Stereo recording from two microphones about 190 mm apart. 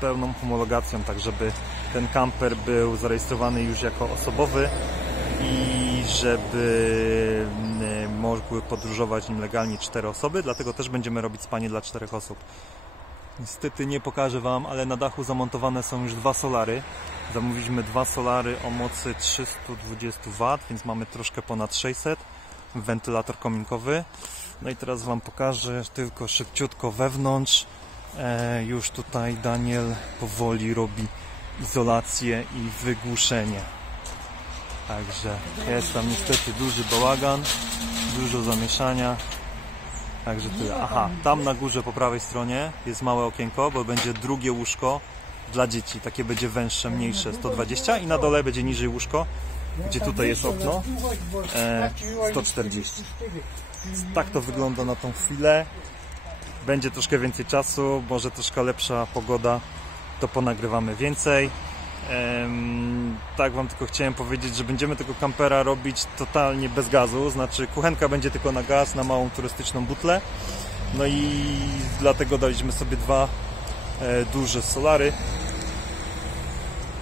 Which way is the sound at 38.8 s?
10° right (ahead or behind).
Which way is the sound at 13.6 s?
Centre (ahead or behind).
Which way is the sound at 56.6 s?
5° right (ahead or behind).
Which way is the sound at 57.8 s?
5° right (ahead or behind).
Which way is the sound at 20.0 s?
Centre (ahead or behind).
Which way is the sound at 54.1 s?
10° right (ahead or behind).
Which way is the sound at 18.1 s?
Centre (ahead or behind).